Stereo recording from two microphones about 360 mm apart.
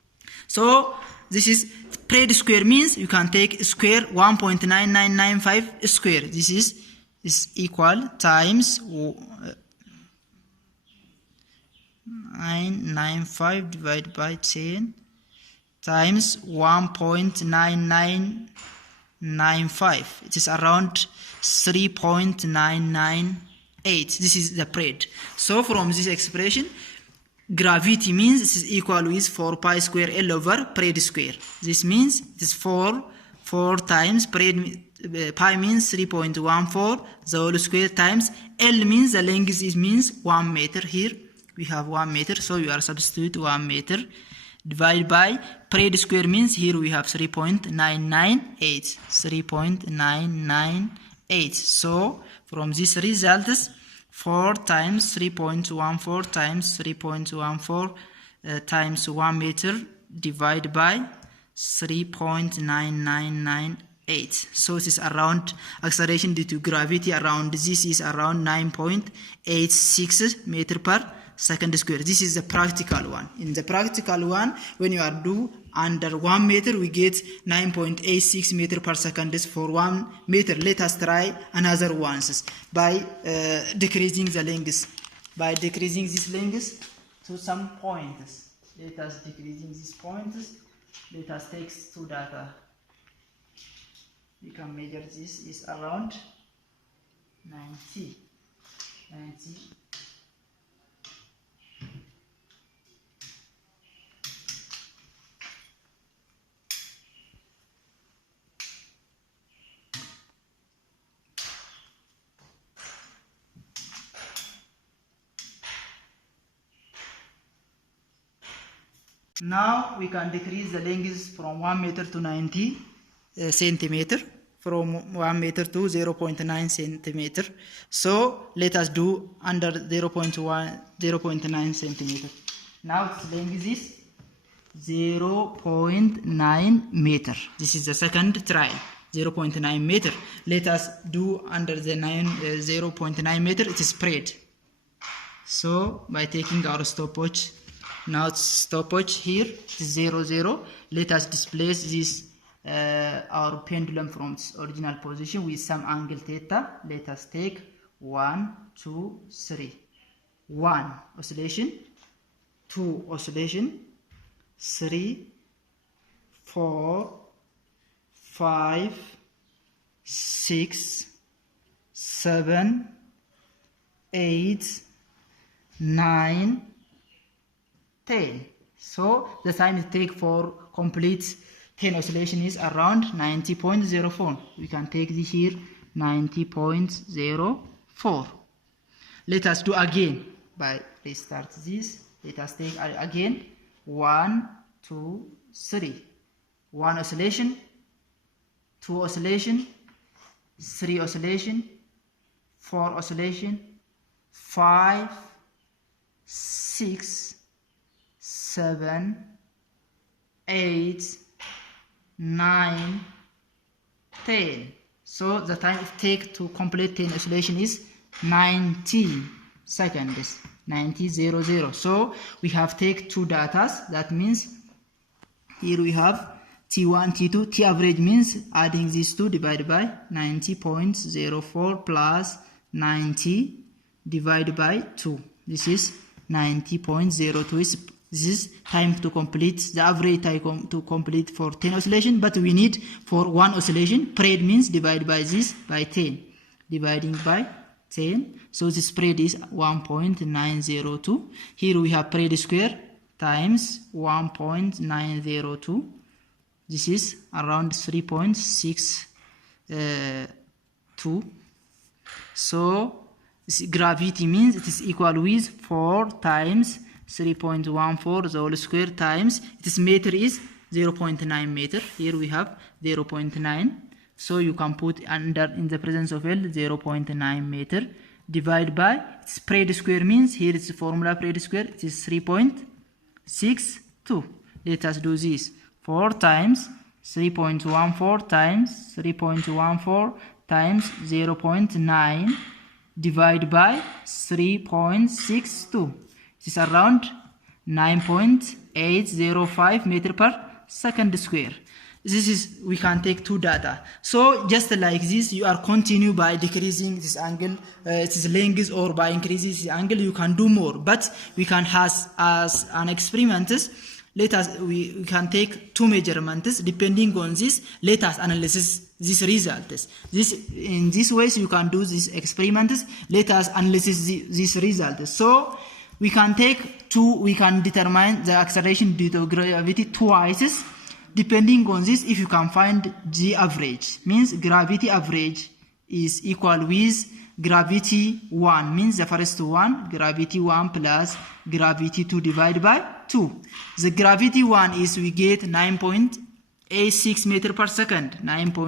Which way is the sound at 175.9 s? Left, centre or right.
Left.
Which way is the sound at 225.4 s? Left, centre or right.
Left.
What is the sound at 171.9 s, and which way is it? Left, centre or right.
Speech, left.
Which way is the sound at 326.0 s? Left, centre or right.
Left.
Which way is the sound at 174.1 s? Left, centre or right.
Left.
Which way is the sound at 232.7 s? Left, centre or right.
Left.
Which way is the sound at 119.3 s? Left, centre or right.
Centre.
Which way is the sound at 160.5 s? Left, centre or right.
Left.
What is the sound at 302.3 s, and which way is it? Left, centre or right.
Speech, centre.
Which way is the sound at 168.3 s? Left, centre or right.
Centre.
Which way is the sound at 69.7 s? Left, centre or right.
Centre.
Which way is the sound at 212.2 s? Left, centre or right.
Left.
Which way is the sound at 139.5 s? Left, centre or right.
Centre.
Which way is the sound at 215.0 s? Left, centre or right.
Left.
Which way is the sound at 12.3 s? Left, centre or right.
Centre.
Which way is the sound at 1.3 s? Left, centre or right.
Centre.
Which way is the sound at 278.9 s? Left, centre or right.
Right.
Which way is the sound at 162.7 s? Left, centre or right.
Left.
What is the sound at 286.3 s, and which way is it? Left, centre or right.
Speech, centre.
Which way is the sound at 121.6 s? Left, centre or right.
Centre.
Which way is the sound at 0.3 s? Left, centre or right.
Centre.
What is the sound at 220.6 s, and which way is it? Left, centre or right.
Speech, left.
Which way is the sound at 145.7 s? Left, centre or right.
Centre.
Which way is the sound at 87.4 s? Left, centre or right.
Centre.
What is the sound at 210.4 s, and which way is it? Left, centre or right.
A woman's voice, left.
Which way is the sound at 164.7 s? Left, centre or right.
Centre.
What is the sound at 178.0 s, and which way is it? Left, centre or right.
Speech, left.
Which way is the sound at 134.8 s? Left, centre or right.
Left.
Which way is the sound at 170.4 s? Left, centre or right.
Left.